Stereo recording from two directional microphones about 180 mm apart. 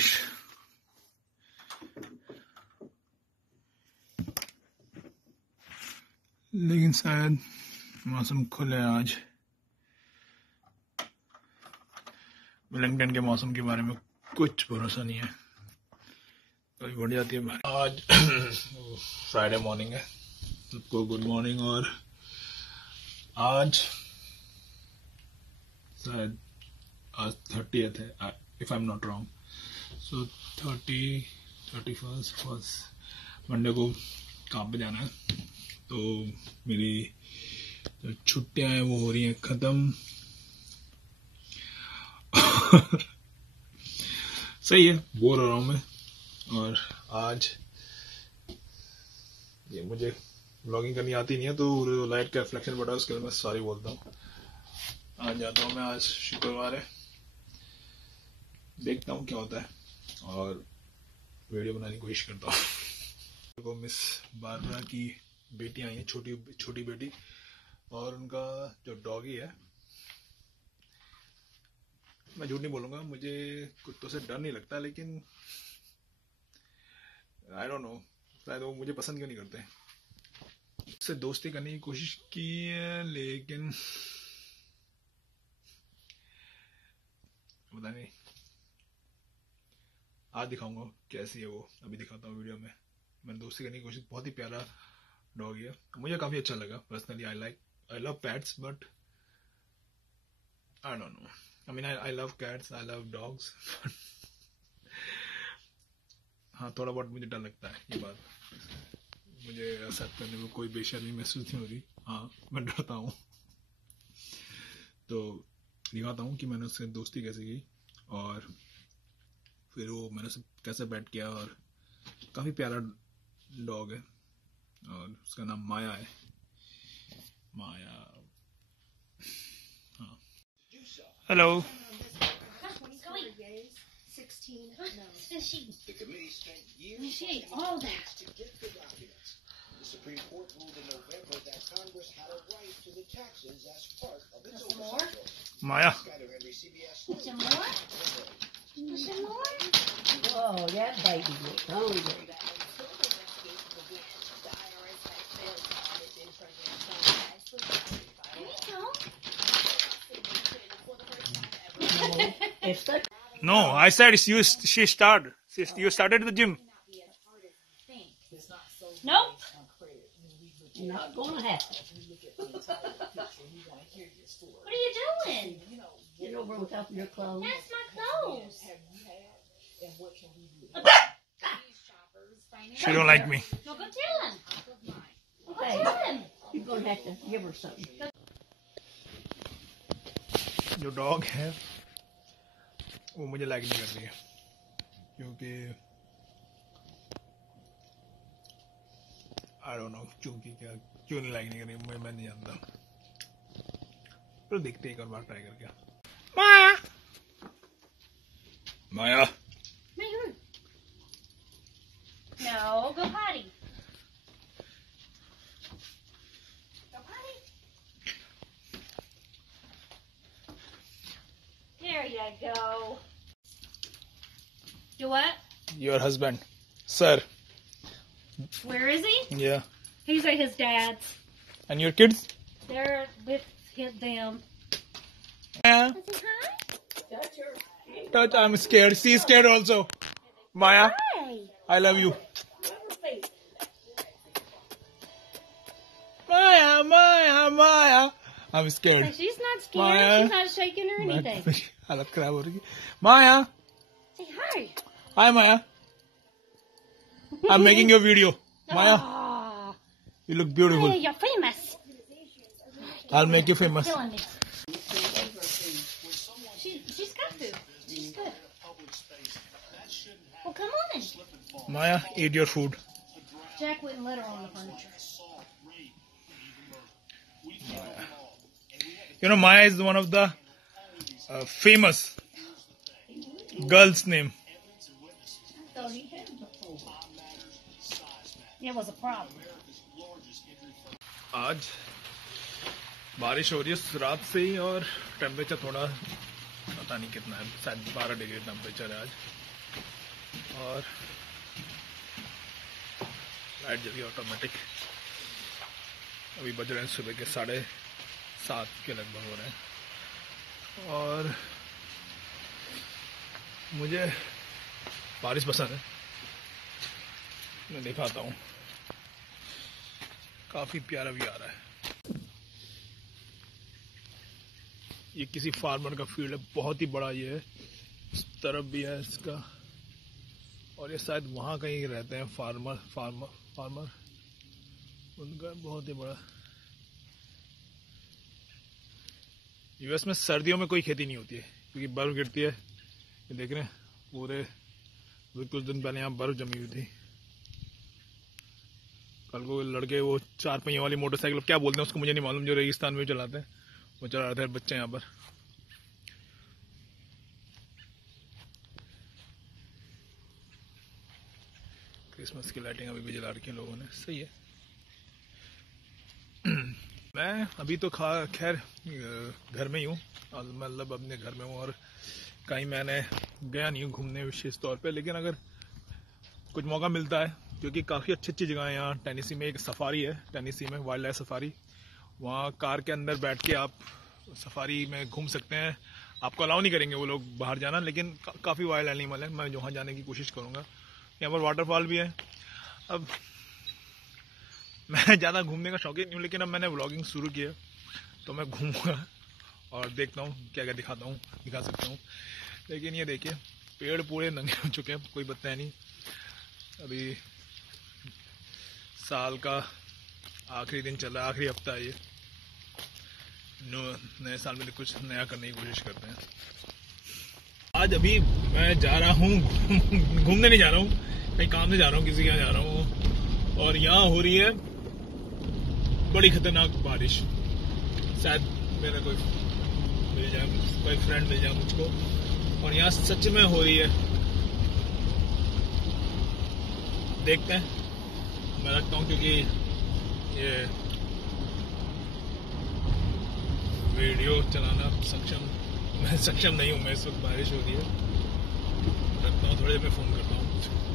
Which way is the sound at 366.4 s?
Centre (ahead or behind).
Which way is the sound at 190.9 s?
Centre (ahead or behind).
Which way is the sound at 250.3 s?
10° right (ahead or behind).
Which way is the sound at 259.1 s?
Centre (ahead or behind).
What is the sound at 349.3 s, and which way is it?
Speech, centre (ahead or behind).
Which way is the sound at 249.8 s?
30° right (ahead or behind).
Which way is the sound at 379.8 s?
5° left (ahead or behind).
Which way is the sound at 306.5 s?
5° right (ahead or behind).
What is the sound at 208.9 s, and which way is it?
Speech, centre (ahead or behind).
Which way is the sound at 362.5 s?
5° right (ahead or behind).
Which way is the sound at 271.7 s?
5° right (ahead or behind).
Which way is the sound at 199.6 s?
Centre (ahead or behind).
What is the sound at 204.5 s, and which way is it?
Speech, 5° right (ahead or behind).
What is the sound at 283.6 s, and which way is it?
Speech, centre (ahead or behind).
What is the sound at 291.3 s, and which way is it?
Speech, 5° right (ahead or behind).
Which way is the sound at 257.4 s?
25° right (ahead or behind).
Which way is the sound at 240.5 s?
10° right (ahead or behind).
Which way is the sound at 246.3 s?
40° right (ahead or behind).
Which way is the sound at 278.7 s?
Centre (ahead or behind).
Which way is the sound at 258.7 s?
25° right (ahead or behind).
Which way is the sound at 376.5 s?
Centre (ahead or behind).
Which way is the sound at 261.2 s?
5° right (ahead or behind).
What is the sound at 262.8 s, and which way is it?
Speech, 20° right (ahead or behind).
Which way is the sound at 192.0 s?
5° right (ahead or behind).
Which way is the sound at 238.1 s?
35° right (ahead or behind).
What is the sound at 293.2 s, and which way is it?
Speech, centre (ahead or behind).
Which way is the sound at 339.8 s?
5° left (ahead or behind).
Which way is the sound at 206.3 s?
Centre (ahead or behind).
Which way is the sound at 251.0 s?
40° right (ahead or behind).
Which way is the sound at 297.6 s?
Centre (ahead or behind).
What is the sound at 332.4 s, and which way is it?
Speech, centre (ahead or behind).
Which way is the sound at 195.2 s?
Centre (ahead or behind).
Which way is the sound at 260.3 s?
20° right (ahead or behind).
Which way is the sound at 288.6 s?
10° right (ahead or behind).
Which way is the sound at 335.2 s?
Centre (ahead or behind).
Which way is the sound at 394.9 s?
Centre (ahead or behind).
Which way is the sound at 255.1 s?
30° right (ahead or behind).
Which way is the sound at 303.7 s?
5° right (ahead or behind).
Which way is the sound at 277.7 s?
5° right (ahead or behind).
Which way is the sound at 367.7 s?
5° left (ahead or behind).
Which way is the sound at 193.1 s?
10° right (ahead or behind).